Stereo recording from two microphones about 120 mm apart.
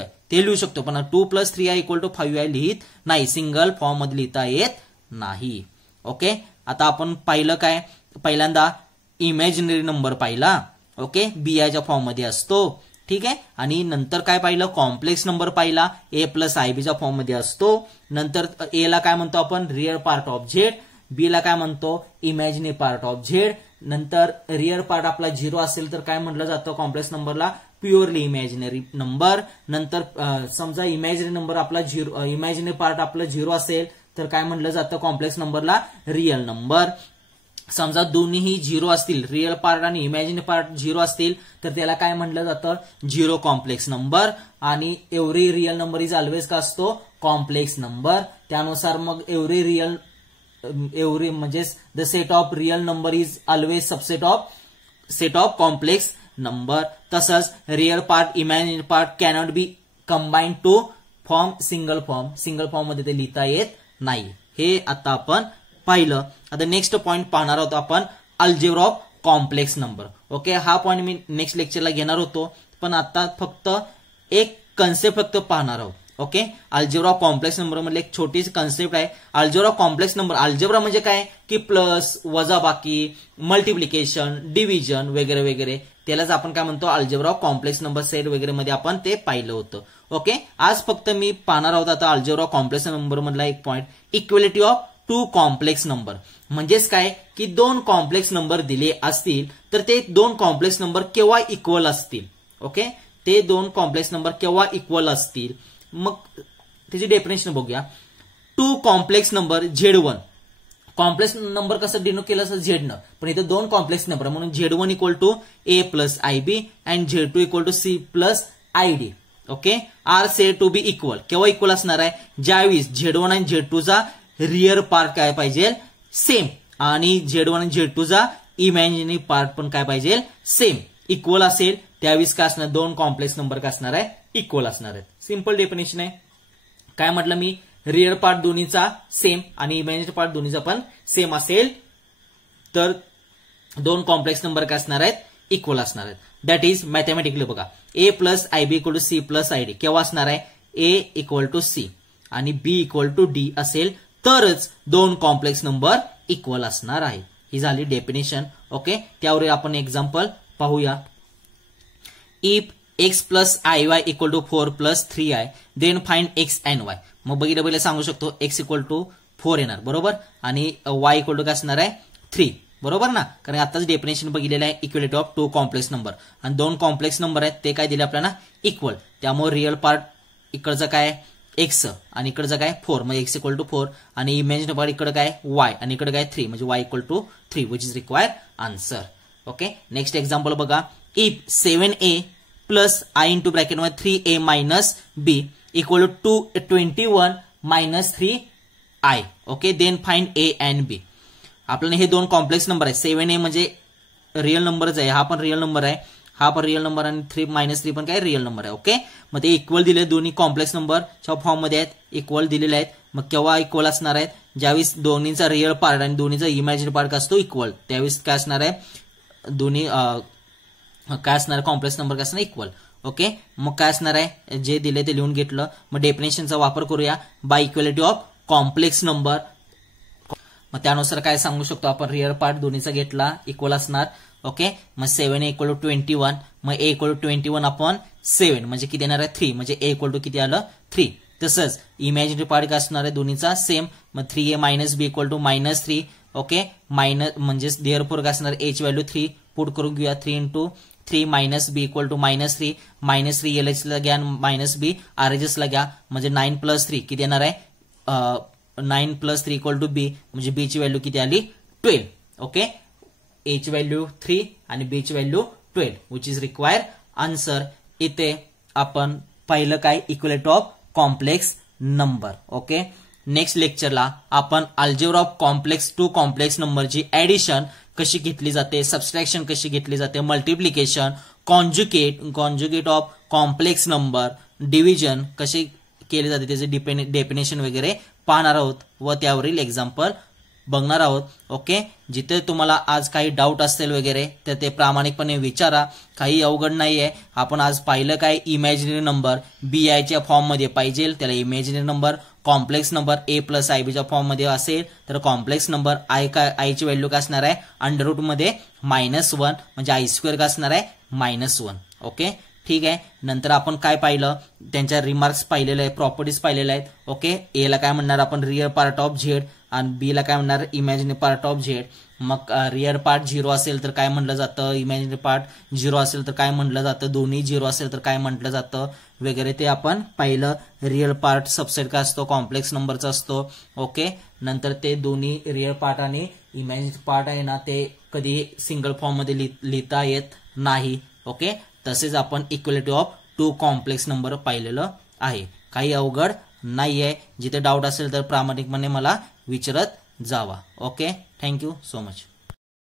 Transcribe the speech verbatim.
ते लिहू शकतो, पण two plus three I equal to five I लिहित नाही, सिंगल फॉर्म मध्ये लिहिता येत नाही. ओके, आता आपण पाहिलं काय, पहिल्यांदा इमॅजिनरी नंबर पाहिला. ओके, बी आयच्या फॉर्म मध्ये असतो. ठीक आहे, आणि नंतर काय पाहिलं, कॉम्प्लेक्स नंबर पाहिला, ए प्लस आय बीच्या फॉर्म मध्ये असतो. नंतर ए ला काय म्हणतो आपण, रिअर पार्ट ऑफ झेड, बी ला काय म्हणतो, इमॅजिनरी पार्ट ऑफ झेड. नंतर रिअर पार्ट आपला झिरो असेल तर काय म्हटलं जातं कॉम्प्लेक्स नंबरला, प्युअरली इमॅजिनरी नंबर. नंतर समजा इमॅजिनरी नंबर आपला झिरो, इमॅजिनरी पार्ट आपलं झिरो असेल तर काय म्हटलं जातं कॉम्प्लेक्स नंबरला, रिअल नंबर. समजा दोन्हीही झिरो असतील, रिअल पार्ट आणि इमॅजिनरी पार्ट झिरो असतील तर त्याला काय म्हटलं जातं, झिरो कॉम्प्लेक्स नंबर. आणि every real number is always का असतो, कॉम्प्लेक्स नंबर. त्यानुसार मग एव्हरी रिअल एव्हरी म्हणजे the set of real number is always subset of set of complex number. तसंच real part imaginary part cannot be combine to form single form, single form मध्ये ते लिहिता येत नाही. हे आता आपण पाहिलं. आता नेक्स्ट पॉइंट पाहणार आहोत आपण, algebra of complex number. Okay, हा पॉइंट मी नेक्स्ट लेक्चरला घेणार होतो, पण आता फक्त एक कन्सेप्ट फक्त पाहणार आहोत. Okay, algebra of complex number म्हणजे एक छोटीशी कन्सेप्ट आहे. Algebra of complex number, algebra म्हणजे काय की प्लस, वजाबाकी, मल्टिप्लिकेशन, डिव्हिजन वगैरे वगैरे, त्यालाच आपण काय म्हणतो, algebra of complex number set वगैरे मध्ये आपण ते पाहिलं होतं. ओके, आज फक्त मी पाहणार आहोत आता अल्जेब्रा ऑफ कॉम्प्लेक्स नंबर मधला एक point, equality of to complex number. म्हणजेच काय की दोन कॉम्प्लेक्स नंबर दिले असतील तर ते दोन कॉम्प्लेक्स नंबर केव्हा इक्वल असतील. ओके, ते दोन कॉम्प्लेक्स नंबर केव्हा इक्वल असतील, मग त्याची डेफिनेशन बघूया. To complex number Z one, complex number कसं डिनोट केलं असं झेड न, पण इथे दोन कॉम्प्लेक्स नंबर म्हणून Z one equal to A plus I B and Z two equal to C plus I D. Okay, R sed to be equal. केव्हा equal असणार आहे, ज्यावेळी झेड वन आणि झेड टू चा रिअर पार्ट काय पाहिजे, same, आणि Z one आणि झेड टू चा इमॅजिनरी पार्ट पण काय पाहिजे, सेम, इक्वल असेल, त्यावेळेस काय असणार, दोन कॉम्प्लेक्स नंबर काय असणार आहे, इक्वल असणार आहेत. सिंपल डेफिनेशन आहे. काय म्हटलं मी, रिअर पार्ट दोन्हीचा सेम आणि इमॅजिनरी पार्ट दोन्हीचा पण सेम असेल तर दोन कॉम्प्लेक्स नंबर काय असणार आहेत, इक्वल असणार आहेत. दॅट इज मॅथमॅटिकली बघा, ए plus I B equal to C plus I D केव्हा असणार आहे, ए इक्वल टू सी आणि बी इक्वल टू डी असेल तरच दोन कॉम्प्लेक्स नंबर इक्वल असणार आहे. ही झाली डेफिनेशन. ओके, त्यावर आपण एक्झाम्पल पाहूया. If x plus I y equal to four plus three I then find x and Y. मग बघितलं पहिले सांगू शकतो एक्स इक्वल टू फोर येणार बरोबर, आणि वाय इक्वल टू काय असणार आहे, थ्री बरोबर ना, कारण आताच डेफिनेशन बघितलेलं आहे equality of to complex number, आणि दोन कॉम्प्लेक्स नंबर आहेत ते काय दिले आपल्याला, इक्वल. त्यामुळे रिअल पार्ट इकडचं काय एक्स आणि इकडचं काय फोर, म्हणजे एक्स इक्वल टू फोर, आणि इमॅजिनरी पार्ट इकडे काय वाय आणि इकडे काय थ्री, म्हणजे y equal to three, which is required answer. Okay, next example बघा, if seven A plus I into bracket मध्ये three A minus B equal to twenty one minus three I. Okay, then find A and बी. आपल्याला हे दोन complex number आहे. सेवन ए म्हणजे real नंबरच आहे, हा पण रिअल नंबर आहे, हा पण रिअल नंबर, आणि थ्री मायनस थ्री पण काय रिअल नंबर आहे. ओके, मग ते इक्वल दिले, दोन्ही कॉम्प्लेक्स नंबरच्या फॉर्म मध्ये आहेत, इक्वल दिलेले आहेत. मग केव्हा इक्वल असणार आहेत, ज्यावेळेस दोन्हीचा रिअल पार्ट आणि दोन्हीचा इमॅजिनरी पार्ट असतो इक्वल, त्यावेळेस काय असणार आहे, दोन्ही काय असणार, कॉम्प्लेक्स नंबर काय असणार, इक्वल. ओके, मग काय असणार आहे, जे दिले ते लिहून घेतलं. मग डेफिनेशनचा वापर करूया, bye equality of complex number. मग त्यानुसार काय सांगू शकतो आपण, रिअल पार्ट दोन्हीचा घेतला, इक्वल असणार. ओके, मग सेवन ए इक्वल टू ट्वेंटी वन, मग ए equal to twenty one upon सेवन म्हणजे किती येणार आहे, थ्री, म्हणजे ए इक्वल टू किती आलं, थ्री. तसंच इमॅजिनरी पार्ट काय असणार आहे दोन्हीचा सेम, मग three A minus B equal to minus three. Okay, minus म्हणजे देअरफॉर काय असणार, एची व्हॅल्यू थ्री पुट करून घेऊया, three into three minus B equal to minus three, minus three L H ला घ्या, मायनस बी आर एच एस ला घ्या, म्हणजे नाईन प्लस थ्री किती येणार आहे, nine plus three equal to be, म्हणजे बी ची व्हॅल्यू किती आली, ट्वेल्व. ओके, ए ची व्हॅल्यू थ्री आणि बी ची value twelve, which is required answer. इथे आपण पाहिलं काय, equality of complex number. Okay, next लेक्चरला आपण algebra of complex to complex नंबरची ऍडिशन कशी घेतली जाते, सबस्ट्रॅक्शन कशी घेतली जाते, multiplication, conjugate conjugate of complex number, division कशी केले जाते त्याचे डेफिनेशन वगैरे पाहणार आहोत व त्यावरील एक्झाम्पल बघणार आहोत. ओके, जिथे तुम्हाला आज काही डाऊट असेल वगैरे तर ते प्रामाणिकपणे विचारा, काही अवघड नाहीये. आपण आज पाहिलं काय, इमॅजिनरी नंबर बी आयच्या फॉर्म मध्ये पाहिजे त्याला imaginary number, complex number A plus I बीच्या फॉर्म मध्ये असेल तर कॉम्प्लेक्स नंबर आय काय, आयची व्हॅल्यू काय असणार आहे, अंडर रूट मध्ये मायनस वन म्हणजे आय स्क्वेअर काय असणार आहे, मायनस वन. ओके, ठीक आहे. नंतर आपण काय पाहिलं, त्यांच्या रिमार्क्स पाहिलेले आहेत, प्रॉपर्टीज पाहिलेल्या आहेत. ओके, ए ला काय म्हणणार आपण, रिअल पार्ट ऑफ झेड, आणि बी ला काय म्हणणार, इमॅजिनरी पार्ट ऑफ झेड. मग रिअल पार्ट झिरो असेल तर काय म्हटलं जातं, इमॅजिनरी पार्ट झिरो असेल तर काय म्हटलं जातं, दोन्ही झिरो असेल तर काय म्हटलं जातं वगैरे ते आपण पाहिलं. रिअल पार्ट सबसेट काय असतो, कॉम्प्लेक्स नंबरचा असतो. ओके, नंतर ते दोन्ही रिअल पार्ट आणि इमॅजिनरी पार्ट आहे ना, ते कधी सिंगल फॉर्म मध्ये लिहिता येत नाही. ओके, तसेच आपण equality of to complex number पाहिलेलं आहे. काही अवघड नाहीये, जिथे डाऊट असेल तर प्रामाणिकपणे मला विचारत जावा. Okay, thank you so much.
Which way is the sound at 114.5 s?
10° left (ahead or behind).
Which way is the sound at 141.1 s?
15° left (ahead or behind).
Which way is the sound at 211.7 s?
5° left (ahead or behind).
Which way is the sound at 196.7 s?
15° left (ahead or behind).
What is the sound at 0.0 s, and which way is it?
Speech, 5° left (ahead or behind).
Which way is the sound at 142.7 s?
15° left (ahead or behind).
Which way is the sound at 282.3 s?
Centre (ahead or behind).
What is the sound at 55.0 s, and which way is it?
Speech, 10° left (ahead or behind).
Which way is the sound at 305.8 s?
Centre (ahead or behind).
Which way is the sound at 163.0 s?
5° left (ahead or behind).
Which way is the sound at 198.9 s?
5° left (ahead or behind).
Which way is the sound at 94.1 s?
5° left (ahead or behind).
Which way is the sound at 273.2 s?
Centre (ahead or behind).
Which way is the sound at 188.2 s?
5° left (ahead or behind).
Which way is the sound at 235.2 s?
5° left (ahead or behind).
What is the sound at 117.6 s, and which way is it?
Speech, 10° left (ahead or behind).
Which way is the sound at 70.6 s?
10° left (ahead or behind).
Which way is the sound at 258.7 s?
5° left (ahead or behind).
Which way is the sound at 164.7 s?
5° left (ahead or behind).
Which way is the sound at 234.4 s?
5° left (ahead or behind).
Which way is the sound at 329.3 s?
5° left (ahead or behind).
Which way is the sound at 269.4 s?
15° right (ahead or behind).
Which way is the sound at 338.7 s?
5° left (ahead or behind).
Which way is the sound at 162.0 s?
5° left (ahead or behind).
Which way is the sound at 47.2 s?
20° left (ahead or behind).